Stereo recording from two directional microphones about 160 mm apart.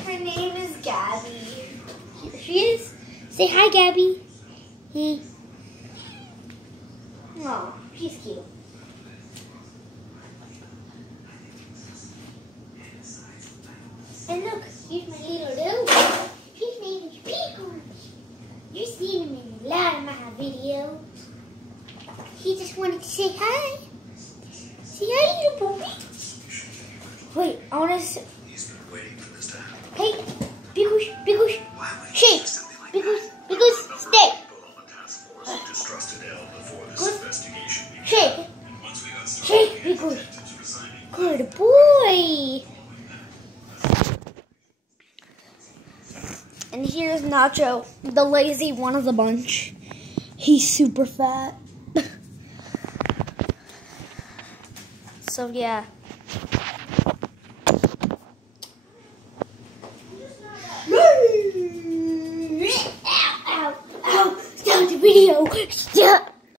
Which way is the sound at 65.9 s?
20° right (ahead or behind).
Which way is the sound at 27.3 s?
15° right (ahead or behind).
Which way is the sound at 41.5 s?
15° right (ahead or behind).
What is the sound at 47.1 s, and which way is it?
A woman's voice, 20° right (ahead or behind).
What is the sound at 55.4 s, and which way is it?
A woman's voice, centre (ahead or behind).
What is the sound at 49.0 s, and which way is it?
A woman's voice, 40° right (ahead or behind).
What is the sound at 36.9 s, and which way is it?
Music, 15° left (ahead or behind).